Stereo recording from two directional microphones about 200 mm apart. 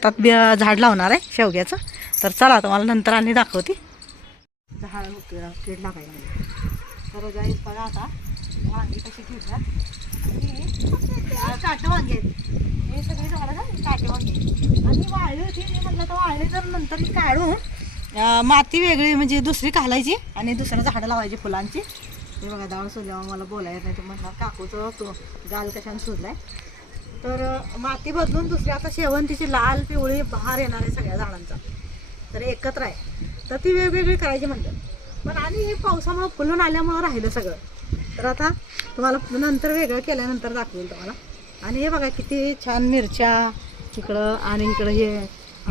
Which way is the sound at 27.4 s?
5° right (ahead or behind).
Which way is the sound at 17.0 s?
45° right (ahead or behind).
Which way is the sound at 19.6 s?
35° right (ahead or behind).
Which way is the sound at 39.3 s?
20° right (ahead or behind).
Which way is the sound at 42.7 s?
30° right (ahead or behind).